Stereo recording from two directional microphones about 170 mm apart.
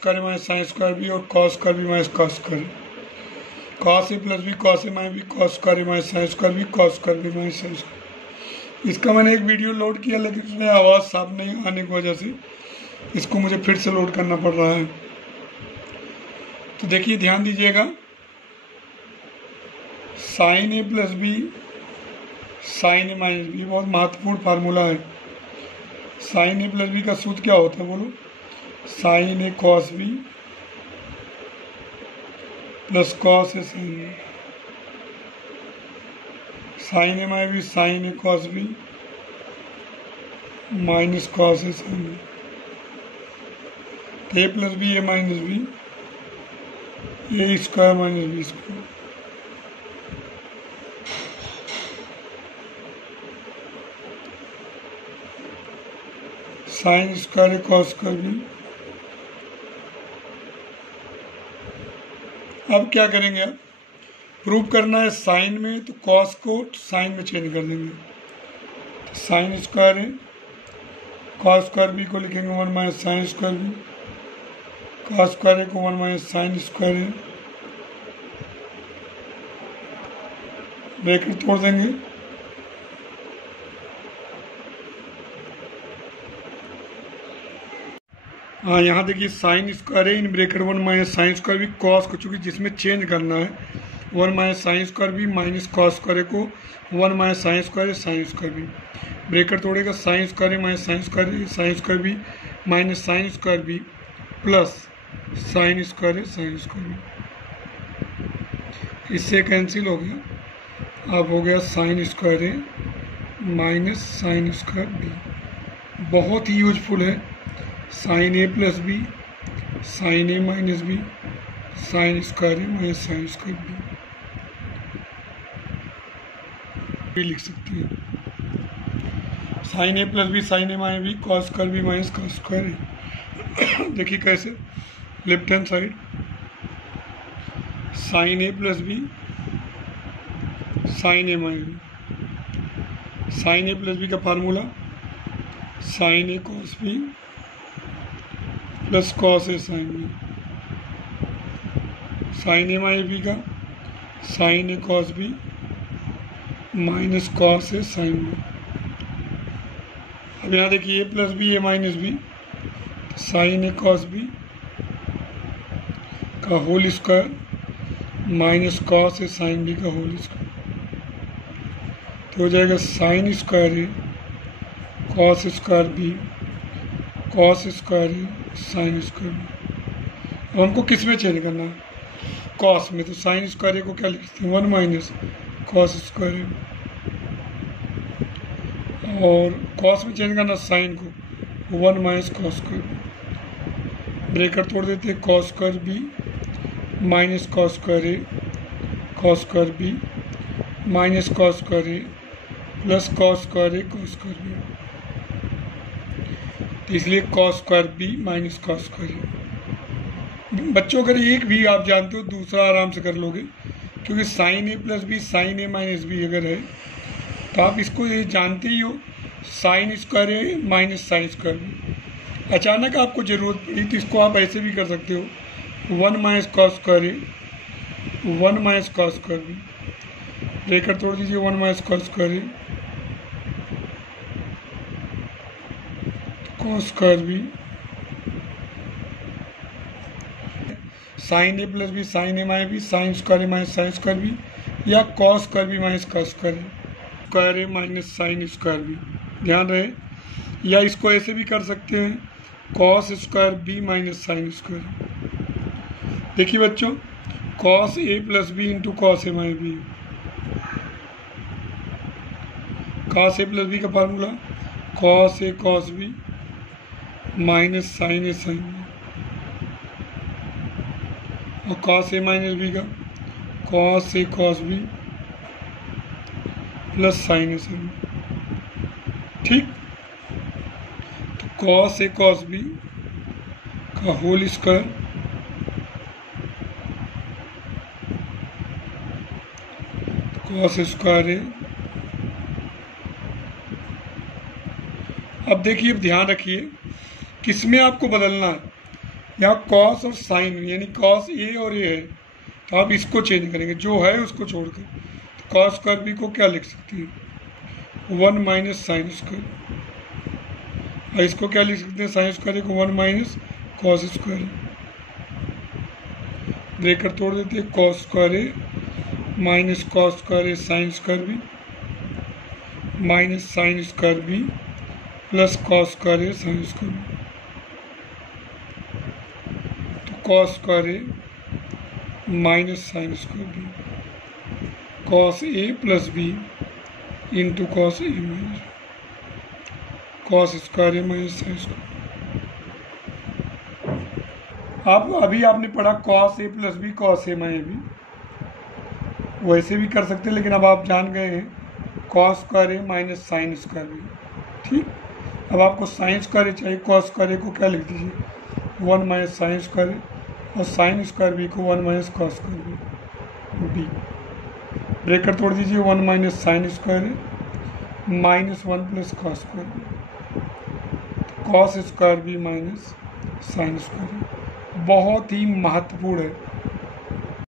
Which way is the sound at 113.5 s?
75° left (ahead or behind).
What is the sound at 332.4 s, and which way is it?
Speech, 80° left.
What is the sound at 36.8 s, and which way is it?
A man's voice, 60° left (ahead or behind).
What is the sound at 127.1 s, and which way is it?
Speech, 60° left (ahead or behind).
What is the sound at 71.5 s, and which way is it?
Speech, 50° left (ahead or behind).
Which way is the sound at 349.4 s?
60° left (ahead or behind).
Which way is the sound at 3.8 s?
60° left (ahead or behind).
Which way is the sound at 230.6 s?
70° left (ahead or behind).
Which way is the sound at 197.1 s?
75° left (ahead or behind).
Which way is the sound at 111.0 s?
75° left (ahead or behind).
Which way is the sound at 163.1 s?
60° left (ahead or behind).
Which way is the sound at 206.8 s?
75° left (ahead or behind).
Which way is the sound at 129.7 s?
35° left (ahead or behind).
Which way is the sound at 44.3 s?
55° left (ahead or behind).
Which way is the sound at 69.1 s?
55° left (ahead or behind).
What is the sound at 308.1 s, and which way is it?
Speech, 70° left (ahead or behind).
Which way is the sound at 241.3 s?
60° left (ahead or behind).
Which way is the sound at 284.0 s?
75° left (ahead or behind).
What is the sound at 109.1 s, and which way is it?
Speech, 85° left.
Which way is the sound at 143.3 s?
55° left (ahead or behind).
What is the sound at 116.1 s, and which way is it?
Speech, 85° left.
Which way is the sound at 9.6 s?
60° left (ahead or behind).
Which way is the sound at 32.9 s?
55° left (ahead or behind).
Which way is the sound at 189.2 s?
75° left (ahead or behind).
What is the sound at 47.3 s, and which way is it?
Speech, 55° left (ahead or behind).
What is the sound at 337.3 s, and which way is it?
Speech, 90° left.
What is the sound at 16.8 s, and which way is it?
Speech, 55° left (ahead or behind).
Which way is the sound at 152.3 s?
60° left (ahead or behind).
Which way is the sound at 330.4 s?
90° left.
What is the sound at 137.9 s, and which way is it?
Speech, 60° left (ahead or behind).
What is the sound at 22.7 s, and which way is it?
Speech, 55° left (ahead or behind).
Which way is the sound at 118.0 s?
70° left (ahead or behind).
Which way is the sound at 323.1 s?
75° left (ahead or behind).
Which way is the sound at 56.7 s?
60° left (ahead or behind).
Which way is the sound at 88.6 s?
50° left (ahead or behind).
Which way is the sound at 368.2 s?
60° left (ahead or behind).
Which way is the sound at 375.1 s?
65° left (ahead or behind).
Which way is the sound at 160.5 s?
60° left (ahead or behind).